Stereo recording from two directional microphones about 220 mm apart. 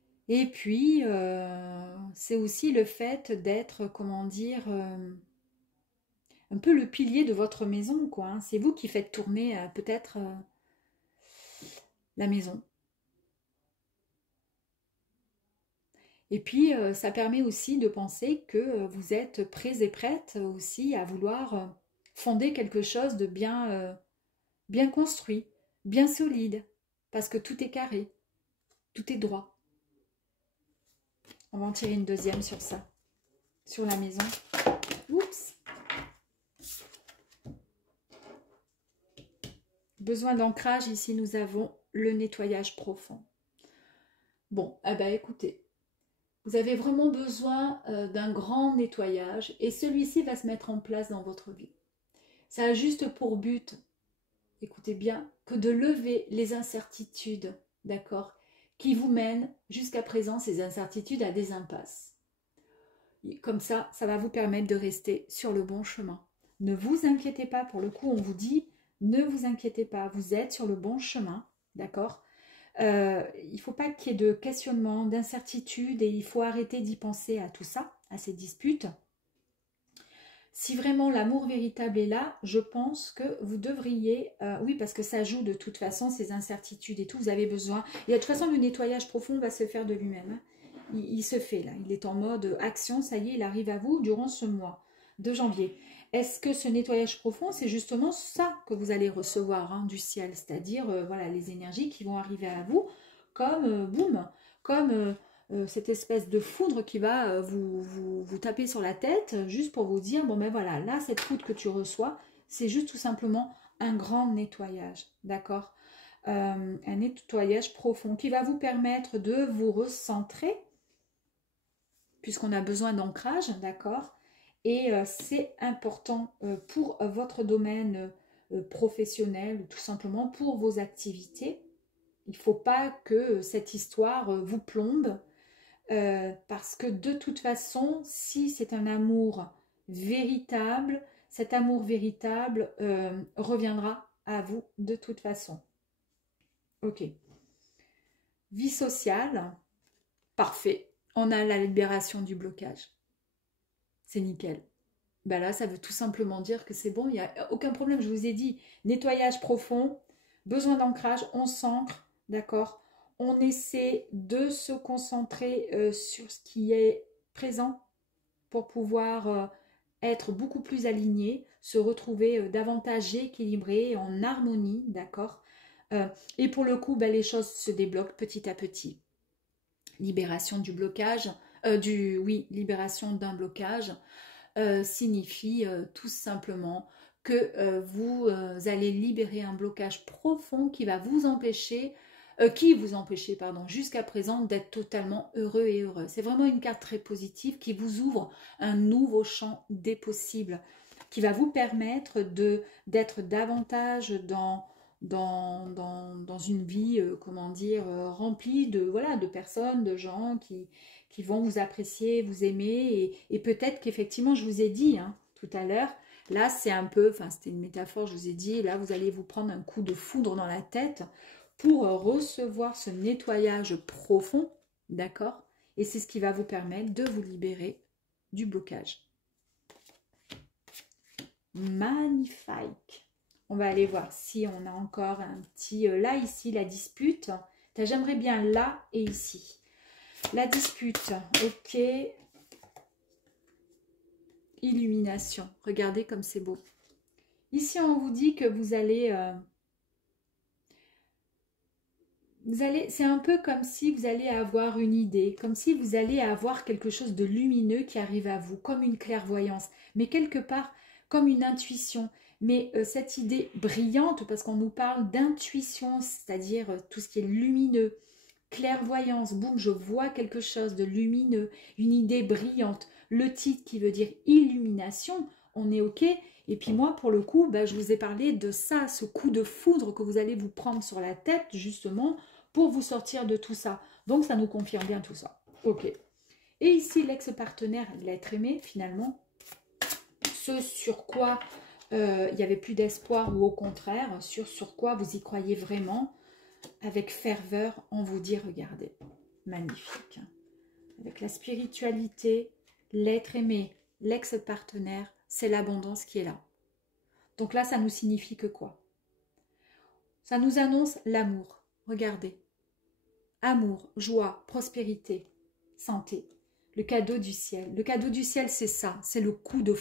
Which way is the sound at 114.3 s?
40° left (ahead or behind).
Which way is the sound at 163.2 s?
40° left (ahead or behind).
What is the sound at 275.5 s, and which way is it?
A woman's voice, 35° left (ahead or behind).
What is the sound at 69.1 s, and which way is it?
Speech, 40° left (ahead or behind).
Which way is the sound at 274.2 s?
40° left (ahead or behind).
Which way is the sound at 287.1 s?
40° left (ahead or behind).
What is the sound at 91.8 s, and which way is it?
Speech, 45° left (ahead or behind).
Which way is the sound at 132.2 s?
40° left (ahead or behind).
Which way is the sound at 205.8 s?
45° left (ahead or behind).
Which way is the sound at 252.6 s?
40° left (ahead or behind).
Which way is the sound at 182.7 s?
45° left (ahead or behind).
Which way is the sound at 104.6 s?
35° left (ahead or behind).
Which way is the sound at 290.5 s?
35° left (ahead or behind).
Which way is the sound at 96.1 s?
35° left (ahead or behind).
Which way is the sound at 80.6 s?
35° left (ahead or behind).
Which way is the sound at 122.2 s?
45° left (ahead or behind).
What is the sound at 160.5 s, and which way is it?
Speech, 40° left (ahead or behind).